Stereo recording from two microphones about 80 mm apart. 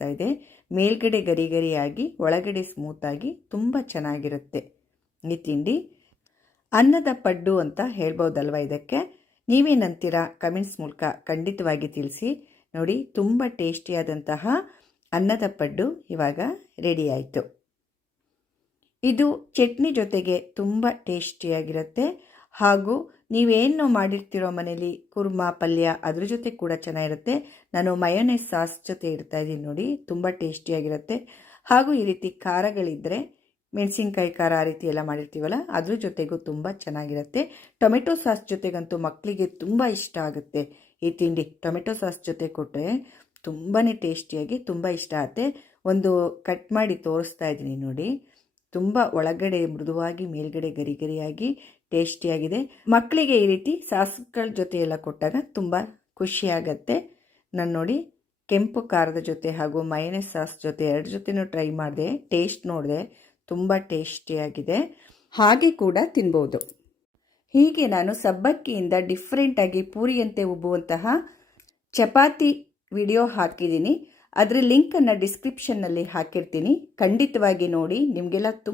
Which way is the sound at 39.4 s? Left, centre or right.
Left.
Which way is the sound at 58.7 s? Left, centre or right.
Left.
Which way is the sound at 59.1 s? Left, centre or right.
Left.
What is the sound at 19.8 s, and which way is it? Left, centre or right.
Speech, left.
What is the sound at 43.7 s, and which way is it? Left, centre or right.
Speech, left.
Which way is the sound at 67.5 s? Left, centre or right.
Left.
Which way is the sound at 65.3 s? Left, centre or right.
Left.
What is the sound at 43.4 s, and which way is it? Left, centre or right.
Speech, centre.